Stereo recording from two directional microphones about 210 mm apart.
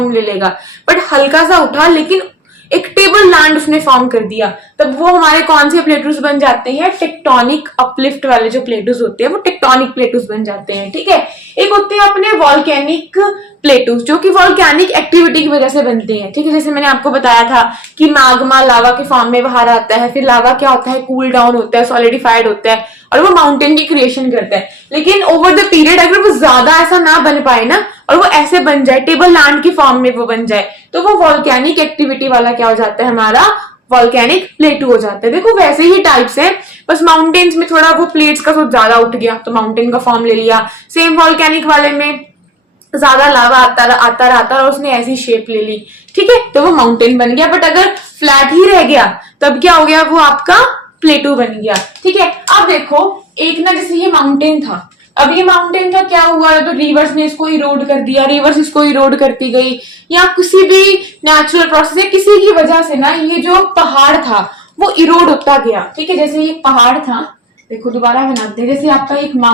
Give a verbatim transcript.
ले लेगा, बट हल्का सा उठा लेकिन एक टेबल लैंड उसने फॉर्म कर दिया, तब वो हमारे कौन से प्लेटूज बन जाते हैं? टेक्टोनिक अपलिफ्ट वाले जो प्लेटूज होते हैं वो टेक्टोनिक प्लेटूज बन जाते हैं। ठीक है, एक होते हैं अपने वॉल्केनिक प्लेटूज जो कि वॉल्केनिक एक्टिविटी की वजह से बनते हैं। ठीक है, जैसे मैंने आपको बताया था कि मैग्मा लावा के फॉर्म में बाहर आता है, फिर लावा क्या होता है? कूल डाउन होता है, सॉलिडिफाइड होता है और वो माउंटेन की क्रिएशन करता है। लेकिन ओवर द पीरियड अगर वो ज्यादा ऐसा ना बन पाए ना और वो ऐसे बन जाए, टेबल लैंड की फॉर्म में वो बन जाए, तो वो वॉल्केनिक एक्टिविटी वाला क्या हो जाता है? हमारा वॉल्केनिक प्लेटू हो जाता है। देखो वैसे ही टाइप्स हैं, बस माउंटेन्स में थोड़ा वो प्लेट्स का ज्यादा उठ गया तो माउंटेन का फॉर्म ले लिया, सेम वॉल्केनिक वाले में ज्यादा लावा आता आता रहता और उसने ऐसी शेप ले ली। ठीक है, तो वो माउंटेन बन गया। बट अगर फ्लैट ही रह गया तब क्या हो गया? वो आपका प्लेटू बन गया। ठीक है, अब देखो एक ना जैसे ये माउंटेन था, अब ये माउंटेन का क्या हुआ? तो रिवर्स ने इसको इरोड कर दिया, रिवर्स इसको इरोड करती गई, या किसी भी नेचुरल प्रोसेस या किसी की वजह से ना ये जो पहाड़ था वो इरोड होता गया। ठीक है, जैसे ये पहाड़ था, देखो दोबारा बनाते हैं, जैसे आपका एक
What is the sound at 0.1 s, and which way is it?
A woman's voice, 15° right (ahead or behind).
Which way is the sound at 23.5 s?
15° right (ahead or behind).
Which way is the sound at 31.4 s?
15° right (ahead or behind).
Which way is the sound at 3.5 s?
10° right (ahead or behind).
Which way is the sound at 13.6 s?
5° right (ahead or behind).